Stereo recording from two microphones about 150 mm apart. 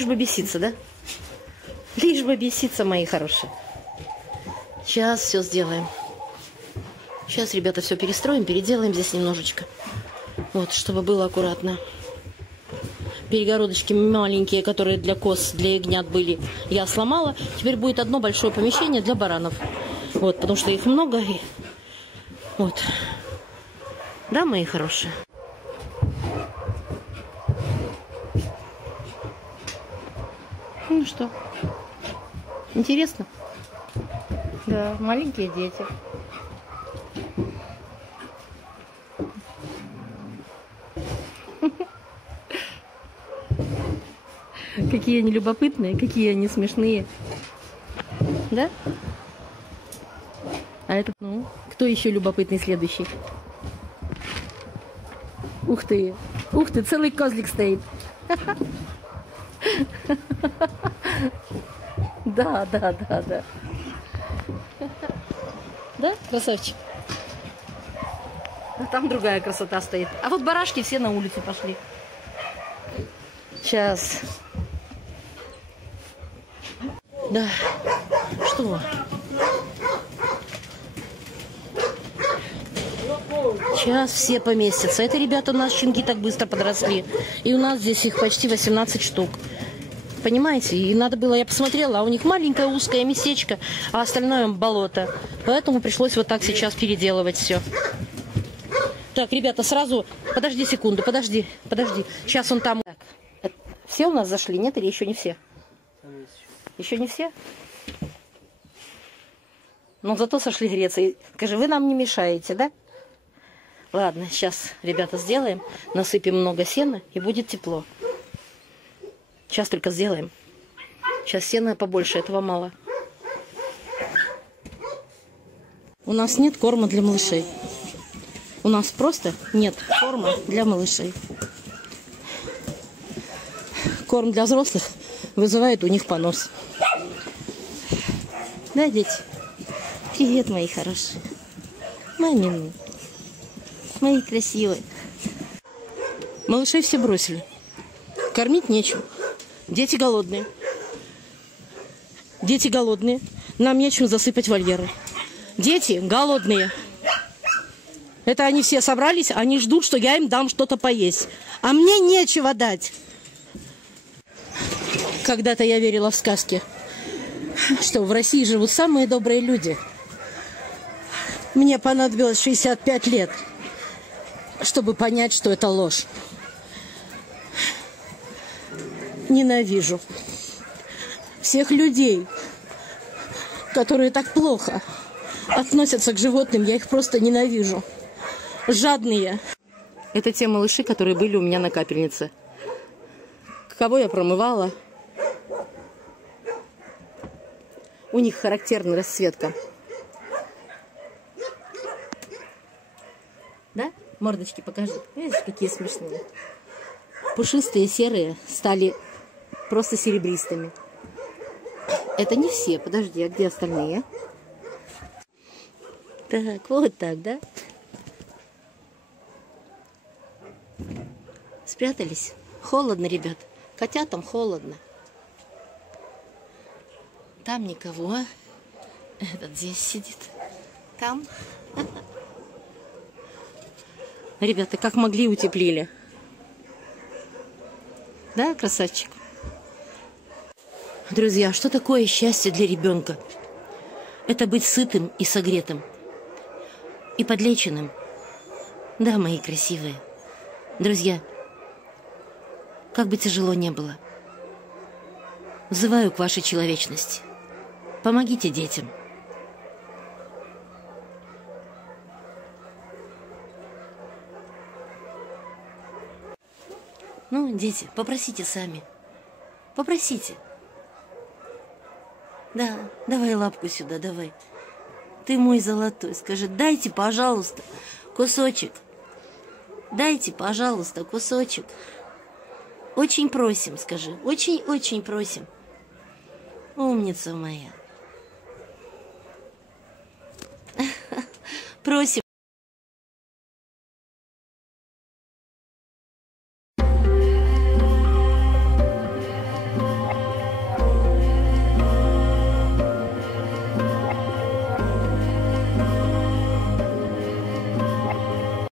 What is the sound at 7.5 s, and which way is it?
Speech, 25° right (ahead or behind).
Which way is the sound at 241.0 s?
15° left (ahead or behind).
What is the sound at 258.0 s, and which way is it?
Speech, 10° left (ahead or behind).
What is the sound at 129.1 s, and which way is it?
Speech, centre (ahead or behind).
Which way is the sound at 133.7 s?
20° left (ahead or behind).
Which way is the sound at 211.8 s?
30° left (ahead or behind).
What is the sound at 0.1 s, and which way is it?
Speech, 15° right (ahead or behind).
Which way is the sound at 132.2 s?
15° left (ahead or behind).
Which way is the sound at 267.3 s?
10° left (ahead or behind).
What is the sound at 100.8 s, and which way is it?
Speech, 30° right (ahead or behind).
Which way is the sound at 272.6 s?
15° left (ahead or behind).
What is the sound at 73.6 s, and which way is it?
Speech, 25° right (ahead or behind).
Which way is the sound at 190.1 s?
15° left (ahead or behind).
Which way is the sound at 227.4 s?
10° left (ahead or behind).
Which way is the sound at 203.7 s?
10° left (ahead or behind).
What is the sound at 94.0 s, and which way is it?
Speech, 25° right (ahead or behind).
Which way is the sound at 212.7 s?
30° left (ahead or behind).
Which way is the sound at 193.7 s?
25° left (ahead or behind).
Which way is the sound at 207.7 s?
30° left (ahead or behind).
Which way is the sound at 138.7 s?
25° left (ahead or behind).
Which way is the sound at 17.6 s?
35° right (ahead or behind).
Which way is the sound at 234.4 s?
10° left (ahead or behind).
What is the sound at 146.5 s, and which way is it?
Speech, 25° left (ahead or behind).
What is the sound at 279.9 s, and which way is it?
Speech, 10° left (ahead or behind).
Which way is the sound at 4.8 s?
20° right (ahead or behind).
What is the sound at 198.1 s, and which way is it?
Speech, 5° left (ahead or behind).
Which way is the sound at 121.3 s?
20° right (ahead or behind).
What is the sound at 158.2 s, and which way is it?
Speech, 20° left (ahead or behind).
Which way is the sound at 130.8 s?
20° left (ahead or behind).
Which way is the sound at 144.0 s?
20° left (ahead or behind).